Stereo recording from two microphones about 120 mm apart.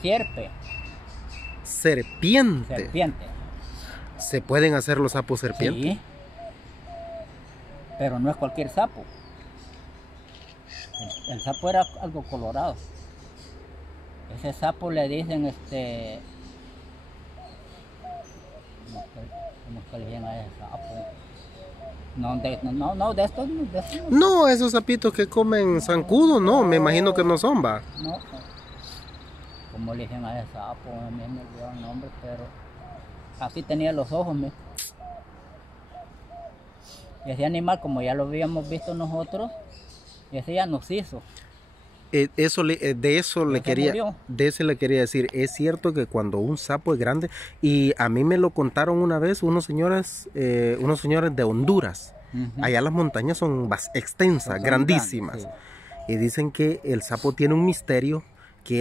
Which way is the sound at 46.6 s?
Centre (ahead or behind).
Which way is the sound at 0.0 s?
5° left (ahead or behind).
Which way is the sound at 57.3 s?
20° right (ahead or behind).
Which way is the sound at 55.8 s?
20° right (ahead or behind).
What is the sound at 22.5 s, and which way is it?
Speech, 5° right (ahead or behind).